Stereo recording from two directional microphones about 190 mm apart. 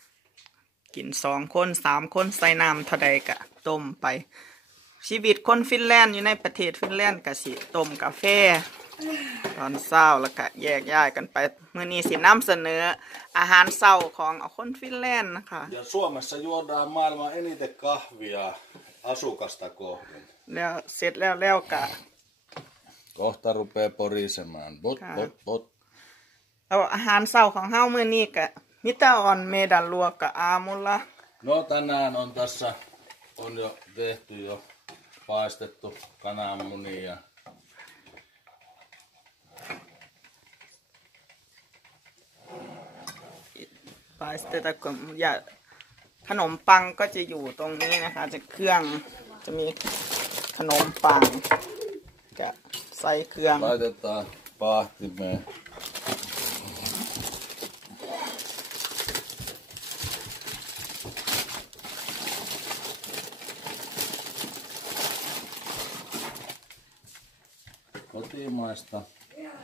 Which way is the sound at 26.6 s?
10° left (ahead or behind).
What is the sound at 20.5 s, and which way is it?
Speech, 5° left (ahead or behind).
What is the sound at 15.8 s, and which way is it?
A man's voice, 35° left (ahead or behind).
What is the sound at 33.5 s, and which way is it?
Speech, 35° left (ahead or behind).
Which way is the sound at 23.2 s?
50° left (ahead or behind).